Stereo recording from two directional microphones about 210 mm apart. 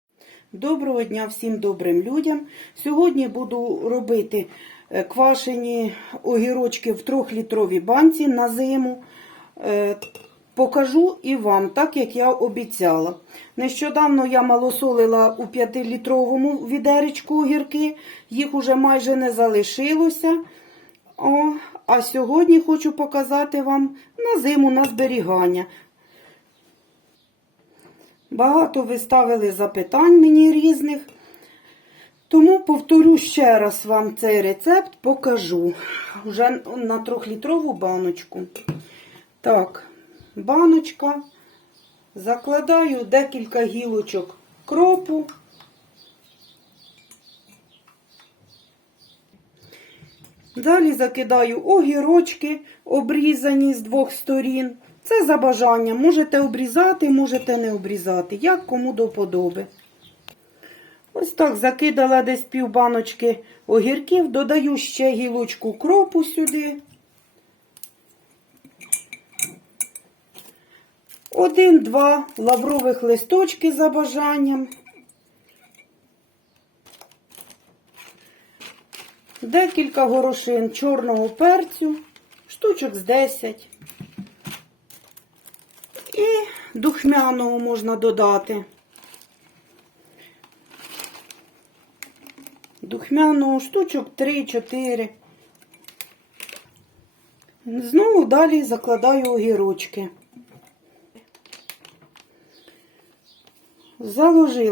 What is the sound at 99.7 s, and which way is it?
Speech, 45° right (ahead or behind).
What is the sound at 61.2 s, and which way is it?
Speech, 25° right (ahead or behind).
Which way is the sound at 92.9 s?
25° right (ahead or behind).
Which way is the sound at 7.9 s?
35° right (ahead or behind).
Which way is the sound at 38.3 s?
45° right (ahead or behind).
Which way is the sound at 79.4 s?
20° right (ahead or behind).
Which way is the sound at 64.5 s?
25° right (ahead or behind).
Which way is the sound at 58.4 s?
30° right (ahead or behind).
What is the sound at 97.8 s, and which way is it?
Speech, 20° right (ahead or behind).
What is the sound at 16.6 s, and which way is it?
Speech, 25° right (ahead or behind).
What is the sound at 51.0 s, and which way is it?
Speech, 35° right (ahead or behind).